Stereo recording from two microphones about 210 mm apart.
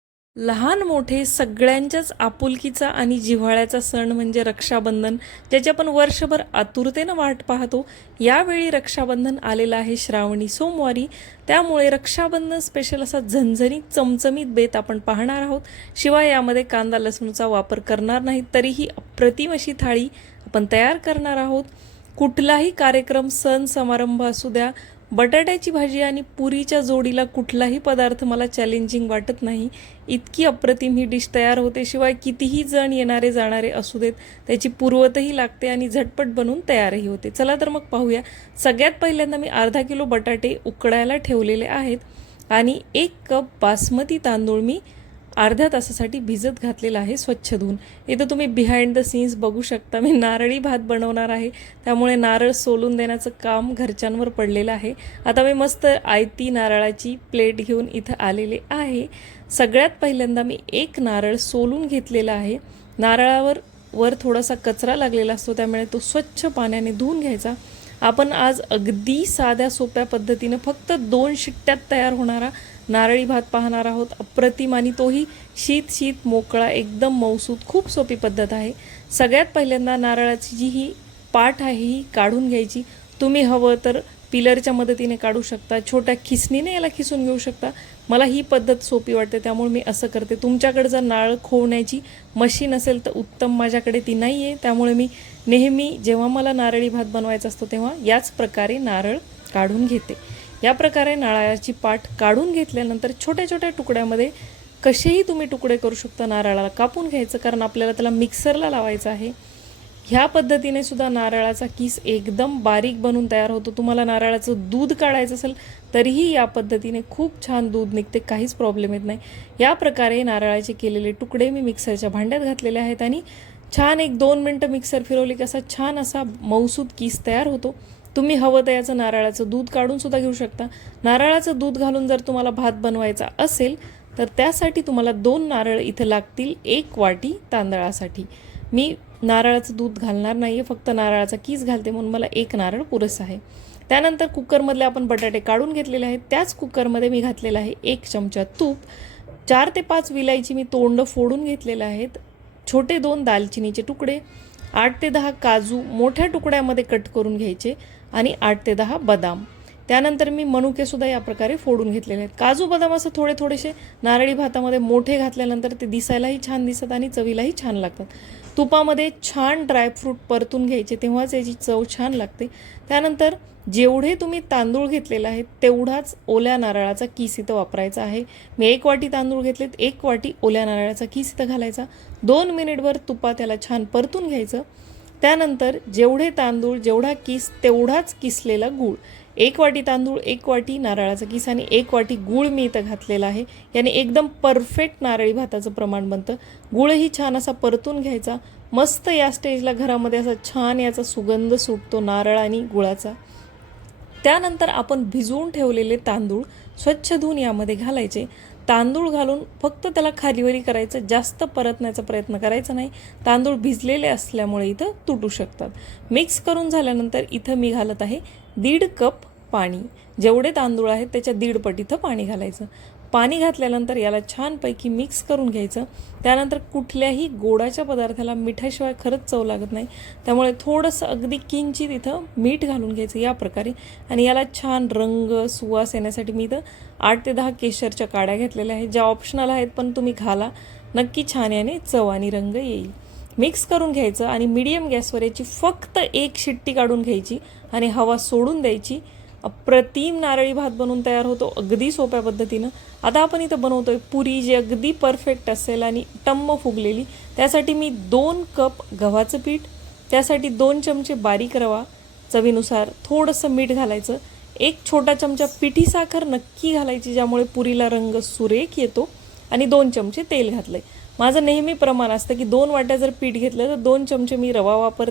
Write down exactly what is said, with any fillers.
लहान मोठे सगळ्यांच्याच आपुलकीचा आणि जिव्हाळ्याचा सण म्हणजे रक्षाबंधन, ज्याची आपण वर्षभर आतुरतेनं वाट पाहतो. यावेळी रक्षाबंधन आलेलं आहे श्रावणी सोमवारी, त्यामुळे रक्षाबंधन स्पेशल असा झणझणीत चमचमीत बेत आपण पाहणार आहोत. शिवाय यामध्ये कांदा लसूणचा वापर करणार नाही, तरीही अप्रतिम अशी थाळी आपण तयार करणार आहोत. कुठलाही कार्यक्रम, सण समारंभ असू द्या, बटाट्याची भाजी आणि पुरीच्या जोडीला कुठलाही पदार्थ मला चॅलेंजिंग वाटत नाही. इतकी अप्रतिम ही डिश तयार होते. शिवाय कितीही जण येणारे जाणारे असू देत, त्याची पूर्वतही लागते आणि झटपट बनवून तयारही होते. चला तर मग पाहूया. सगळ्यात पहिल्यांदा मी अर्धा किलो बटाटे उकडायला ठेवलेले आहेत आणि एक कप बासमती तांदूळ मी अर्ध्या तासासाठी भिजत घातलेला आहे स्वच्छ धुवून. इथं तुम्ही बिहाइंड द सीन्स बघू शकता. मी नारळी भात बनवणार आहे, त्यामुळे नारळ सोलून देण्याचं काम घरच्यांवर पडलेलं आहे. आता मी मस्त आयती नारळाची प्लेट घेऊन इथं आलेले आहे. सगळ्यात पहिल्यांदा मी एक नारळ सोलून घेतलेला आहे. नारळावर वर थोडासा कचरा लागलेला असतो, त्यामुळे तो स्वच्छ पाण्याने धुवून घ्यायचा. आपण आज अगदी साध्या सोप्या पद्धतीनं फक्त दोन शिट्ट्यात तयार होणारा नारळी भात पाहणार आहोत. अप्रतिम, आणि तोही शीत शीत मोकळा, एकदम मौसूद. खूप सोपी पद्धत आहे. सगळ्यात पहिल्यांदा नारळाची जी ही पाट आहे ही काढून घ्यायची. तुम्ही हवं तर पिलरच्या मदतीने काढू शकता, छोट्या खिसणीने याला खिसून घेऊ शकता. मला ही पद्धत सोपी वाटते, त्यामुळे मी असं करते. तुमच्याकडे जर नारळ खोवण्याची मशीन असेल तर उत्तम. माझ्याकडे ती नाही आहे, त्यामुळे मी नेहमी जेव्हा मला नारळी भात बनवायचा असतो तेव्हा याच प्रकारे नारळ काढून घेते. या प्रकारे नारळाची पाट काढून घेतल्यानंतर छोट्या छोट्या तुकड्यामध्ये कसेही तुम्ही तुकडे करू शकता. नारळाला कापून घ्यायचं, कारण आपल्याला त्याला मिक्सरला लावायचं आहे. ह्या पद्धतीने सुद्धा नारळाचा किस एकदम बारीक बनून तयार होतो. तुम्हाला नारळाचं दूध काढायचं असेल तरीही या पद्धतीने खूप छान दूध निघते, काहीच प्रॉब्लेम येत नाही. या प्रकारे नारळाचे केलेले तुकडे मी मिक्सरच्या भांड्यात घातलेले आहेत आणि छान एक दोन मिनटं मिक्सर फिरवली की असा छान असा मौसूद किस तयार होतो. तुम्ही हवं तर याचं नारळाचं दूध काढून सुद्धा घेऊ शकता. नारळाचं दूध घालून जर तुम्हाला भात बनवायचा असेल तर त्यासाठी तुम्हाला दोन नारळ इथं लागतील एक वाटी तांदळासाठी. मी नारळाचं दूध घालणार नाही आहे, फक्त नारळाचा कीस घालते, म्हणून मला एक नारळ पुरेसं आहे. त्यानंतर कुकरमधले आपण बटाटे काढून घेतलेले आहेत. त्याच कुकरमध्ये मी घातलेलं आहे एक चमचा तूप. चार ते पाच विलायची मी तोंड फोडून घेतलेले आहेत. छोटे दोन दालचिनीचे तुकडे, आठ ते दहा काजू मोठ्या तुकड्यामध्ये कट करून घ्यायचे आणि आठ ते दहा बदाम. त्यानंतर मी मनुकेसुद्धा या प्रकारे फोडून घेतलेले आहेत. काजू बदाम असं थोडे थोडेसे नारळी भातामध्ये मोठे घातल्यानंतर ते दिसायलाही छान दिसतात आणि चवीलाही छान लागतात. तुपामध्ये छान ड्रायफ्रूट परतून घ्यायचे, तेव्हाच याची चव छान लागते. त्यानंतर जेवढे तुम्ही तांदूळ घेतलेले आहेत तेवढाच ओल्या नारळाचा किस इथं वापरायचा आहे. मी एक वाटी तांदूळ घेतलेत, एक वाटी ओल्या नारळाचा किस इथं घालायचा. दोन मिनिटभर तुपात त्याला छान परतून घ्यायचं. त्यानंतर जेवढे तांदूळ जेवढा किस तेवढाच किसलेला गूळ, एक वाटी तांदूळ एक वाटी नारळाचा किस आणि एक वाटी गूळ मी इथं घातलेला आहे. याने एकदम परफेक्ट नारळी भाताचं प्रमाण बनतं. गूळही छान असा परतून घ्यायचा. मस्त या स्टेजला घरामध्ये असा छान याचा सुगंध सुटतो नारळ आणि गुळाचा. त्यानंतर आपण भिजवून ठेवलेले तांदूळ स्वच्छ धुवून यामध्ये घालायचे. तांदूळ घालून फक्त त्याला खालीवरी करायचं, जास्त परतण्याचा प्रयत्न करायचा नाही. तांदूळ भिजलेले असल्यामुळे इथं तुटू शकतात. मिक्स करून झाल्यानंतर इथं मी घालत आहे दीड कप पाणी. जेवढे तांदूळ आहेत त्याच्या दीड पट इथं पाणी घालायचं. पाणी घातल्यानंतर याला छानपैकी मिक्स करून घ्यायचं. त्यानंतर कुठल्याही गोडाच्या पदार्थाला मिठाशिवाय खरंच चव लागत नाही, त्यामुळे थोडंसं अगदी किंचित इथं मीठ घालून घ्यायचं या प्रकारे. आणि याला छान रंग सुवास येण्यासाठी मी इथं आठ ते दहा केशरच्या काड्या घेतलेल्या आहेत, ज्या ऑप्शनल आहेत, पण तुम्ही घाला, नक्की छान याने चव आणि रंग येईल. मिक्स करून घ्यायचं आणि मीडियम गॅसवर याची फक्त एक शिट्टी काढून घ्यायची आणि हवा सोडून द्यायची. अप्रतिम नारळी भात बनवून तयार होतो अगदी सोप्या पद्धतीनं. आता आपण इथं बनवतोय पुरी, जी अगदी परफेक्ट असेल आणि टम्म फुगलेली. त्यासाठी मी दोन कप गव्हाचं पीठ, त्यासाठी दोन चमचे बारीक रवा, चवीनुसार थोडंसं मीठ घालायचं. एक छोटा चमचा पिठी साखर नक्की घालायची, ज्यामुळे पुरीला रंग सुरेख येतो. आणि दोन चमचे तेल घातलंय. माझं नेहमी प्रमाण असतं की दोन वाट्या जर पीठ घेतलं तर दोन चमचे मी रवा वापरते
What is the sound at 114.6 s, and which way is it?
A woman's voice, 30° right (ahead or behind).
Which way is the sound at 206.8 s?
30° right (ahead or behind).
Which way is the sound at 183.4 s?
30° right (ahead or behind).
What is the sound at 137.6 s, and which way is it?
A woman's voice, 30° right (ahead or behind).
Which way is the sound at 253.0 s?
25° right (ahead or behind).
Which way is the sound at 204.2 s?
30° right (ahead or behind).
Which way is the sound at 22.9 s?
35° right (ahead or behind).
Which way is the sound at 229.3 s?
25° right (ahead or behind).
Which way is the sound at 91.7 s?
35° right (ahead or behind).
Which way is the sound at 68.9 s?
30° right (ahead or behind).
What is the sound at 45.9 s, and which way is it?
A woman's voice, 35° right (ahead or behind).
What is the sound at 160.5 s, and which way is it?
A woman's voice, 30° right (ahead or behind).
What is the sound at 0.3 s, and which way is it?
A woman's voice, 40° right (ahead or behind).